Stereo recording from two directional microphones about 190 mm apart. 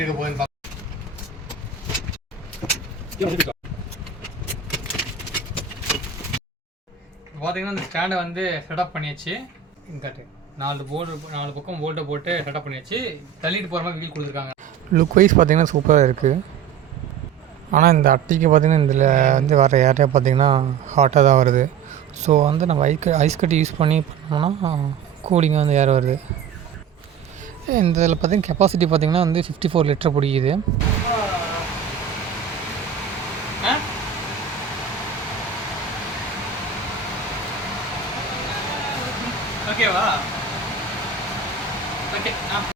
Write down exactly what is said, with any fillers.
Buen பார்த்தீங்கன்னா இந்த ஸ்டாண்டை வந்து செட்டப் பண்ணியாச்சு. இங்கே நாலு போர்டு நாலு பக்கம் போல்ட்டை போட்டு செட்டப் பண்ணியாச்சு. தள்ளிட்டு போகிற மாதிரி வீல் கொடுத்துருக்காங்க. லுக் வைஸ் பார்த்தீங்கன்னா சூப்பராக இருக்குது. ஆனால் இந்த அட்டைக்கு பார்த்தீங்கன்னா இதில் வந்து வர ஏரியா பார்த்தீங்கன்னா ஹாட்டாக தான் வருது. ஸோ வந்து நம்ம ஐஸ் ஐஸ் கட்டி யூஸ் பண்ணி பண்ணோம்னா கூலிங்காக வந்து ஏர் வருது. இந்த இதில் பார்த்தீங்கன்னா கெப்பாசிட்டி பார்த்தீங்கன்னா வந்து ஃபிஃப்டி ஃபோர் லிட்டர் பிடிக்குது. ஓகேவா? ஓகே.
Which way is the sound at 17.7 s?
45° right (ahead or behind).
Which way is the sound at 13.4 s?
5° right (ahead or behind).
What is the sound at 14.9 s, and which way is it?
A man's voice, 45° right (ahead or behind).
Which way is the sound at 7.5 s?
Centre (ahead or behind).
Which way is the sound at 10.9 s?
35° right (ahead or behind).